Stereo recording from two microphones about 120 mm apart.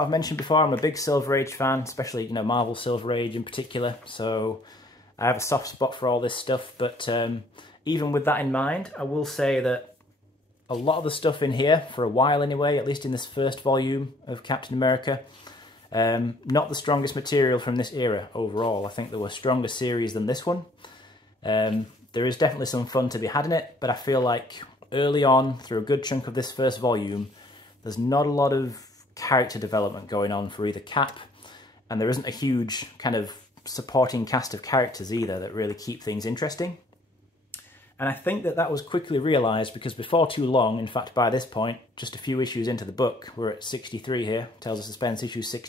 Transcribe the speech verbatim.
I've mentioned before, I'm a big Silver Age fan, especially, you know, Marvel Silver Age in particular, so I have a soft spot for all this stuff, but um, even with that in mind, I will say that a lot of the stuff in here, for a while anyway, at least in this first volume of Captain America, um, not the strongest material from this era overall. I think there were stronger series than this one. Um, there is definitely some fun to be had in it, but I feel like early on, through a good chunk of this first volume, there's not a lot of character development going on for either Cap, and there isn't a huge kind of supporting cast of characters either that really keep things interesting. And I think that that was quickly realised because before too long, in fact by this point, just a few issues into the book, we're at sixty-three here, Tales of Suspense issue sixty.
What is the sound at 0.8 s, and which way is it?
Speech, 30° left (ahead or behind).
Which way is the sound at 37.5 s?
20° left (ahead or behind).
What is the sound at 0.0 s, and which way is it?
Speech, 35° left (ahead or behind).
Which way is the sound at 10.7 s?
45° left (ahead or behind).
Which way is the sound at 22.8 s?
30° left (ahead or behind).